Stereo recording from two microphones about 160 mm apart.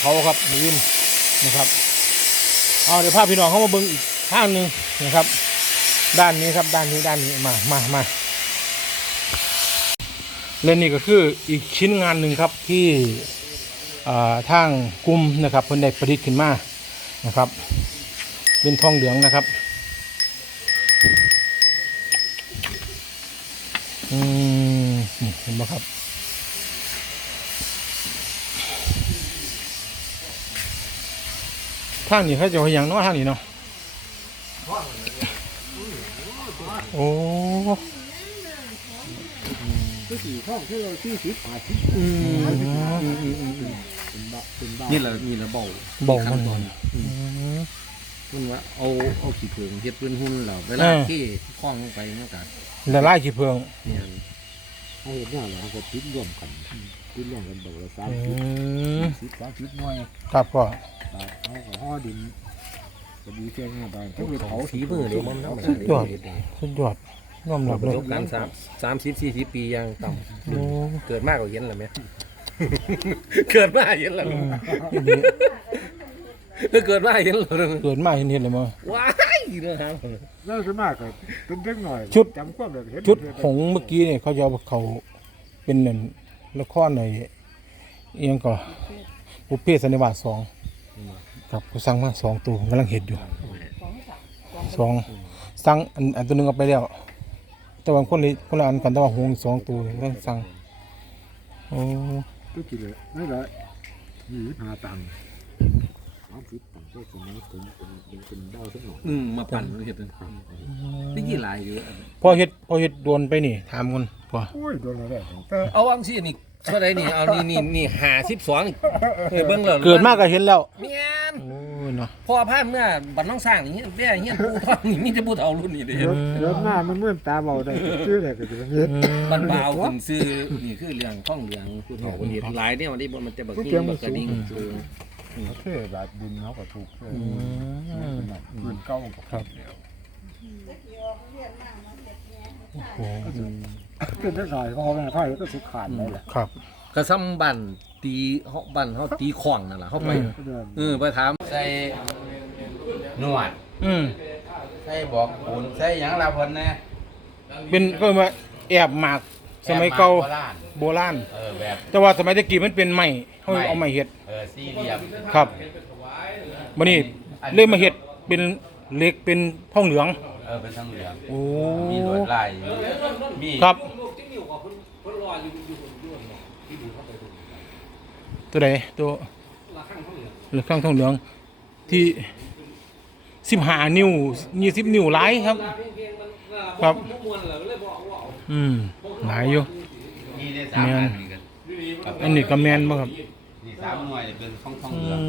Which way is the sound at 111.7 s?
10° right (ahead or behind).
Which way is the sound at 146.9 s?
90° right.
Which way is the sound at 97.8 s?
30° right (ahead or behind).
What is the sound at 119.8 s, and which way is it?
Speech, 10° right (ahead or behind).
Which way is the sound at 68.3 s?
90° right.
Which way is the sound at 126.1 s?
5° right (ahead or behind).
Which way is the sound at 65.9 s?
10° right (ahead or behind).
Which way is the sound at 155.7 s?
15° right (ahead or behind).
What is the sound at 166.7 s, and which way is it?
A man's voice, 10° right (ahead or behind).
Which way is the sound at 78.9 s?
90° right.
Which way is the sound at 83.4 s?
25° right (ahead or behind).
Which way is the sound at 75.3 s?
75° right (ahead or behind).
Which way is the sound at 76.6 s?
85° right.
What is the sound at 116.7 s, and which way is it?
A man's voice, 90° right.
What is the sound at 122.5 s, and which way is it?
Speech, 90° right.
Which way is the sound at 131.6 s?
50° right (ahead or behind).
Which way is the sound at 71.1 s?
60° right (ahead or behind).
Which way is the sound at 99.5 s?
10° right (ahead or behind).